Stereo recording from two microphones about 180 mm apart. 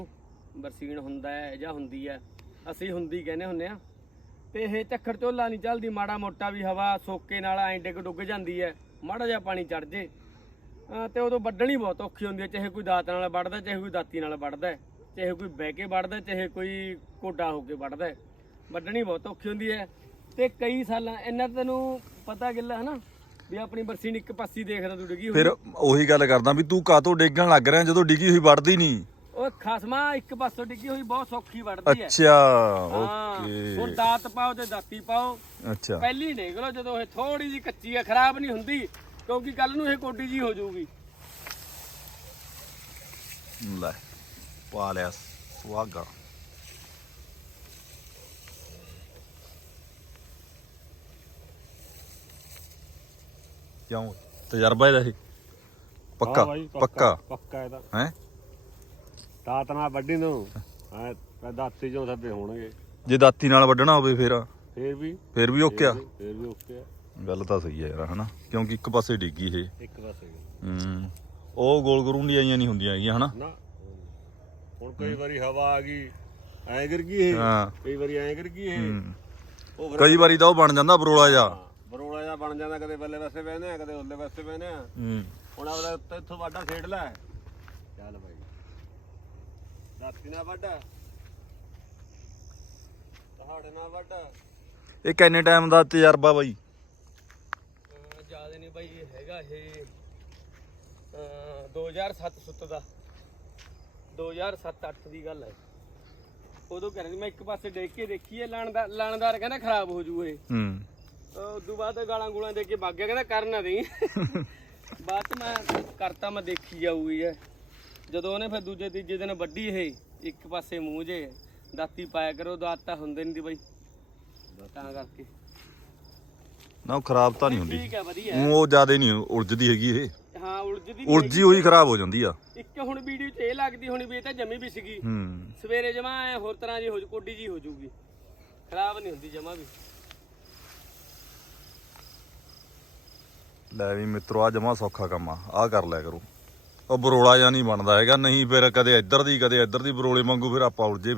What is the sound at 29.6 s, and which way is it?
Speech, centre (ahead or behind).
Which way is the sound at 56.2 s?
20° right (ahead or behind).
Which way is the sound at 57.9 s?
20° right (ahead or behind).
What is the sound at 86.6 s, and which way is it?
A man's voice, 10° right (ahead or behind).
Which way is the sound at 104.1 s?
Centre (ahead or behind).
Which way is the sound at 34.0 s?
Centre (ahead or behind).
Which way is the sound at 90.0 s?
55° right (ahead or behind).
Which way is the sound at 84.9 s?
30° right (ahead or behind).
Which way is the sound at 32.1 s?
20° right (ahead or behind).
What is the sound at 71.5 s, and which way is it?
Speech, 40° right (ahead or behind).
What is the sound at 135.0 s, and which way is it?
Speech, 15° right (ahead or behind).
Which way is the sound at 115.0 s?
Centre (ahead or behind).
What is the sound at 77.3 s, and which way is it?
A man's voice, 20° right (ahead or behind).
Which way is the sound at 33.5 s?
20° right (ahead or behind).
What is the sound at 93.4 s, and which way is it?
Speech, 60° right (ahead or behind).